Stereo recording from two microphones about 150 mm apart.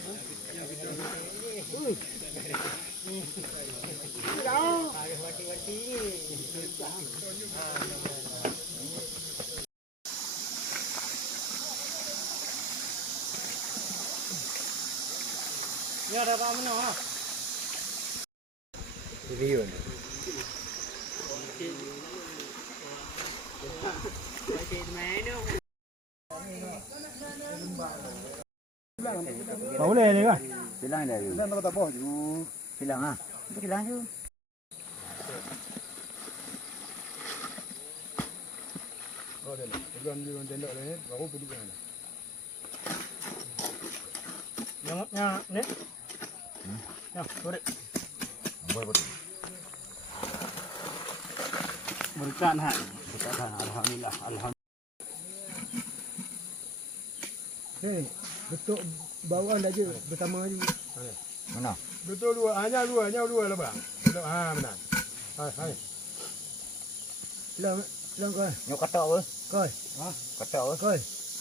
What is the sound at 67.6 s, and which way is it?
Speech, 50° right (ahead or behind).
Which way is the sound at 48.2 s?
10° left (ahead or behind).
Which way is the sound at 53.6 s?
10° left (ahead or behind).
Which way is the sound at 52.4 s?
Centre (ahead or behind).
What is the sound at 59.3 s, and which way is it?
Speech, 50° right (ahead or behind).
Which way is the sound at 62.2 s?
5° left (ahead or behind).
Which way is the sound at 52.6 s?
10° left (ahead or behind).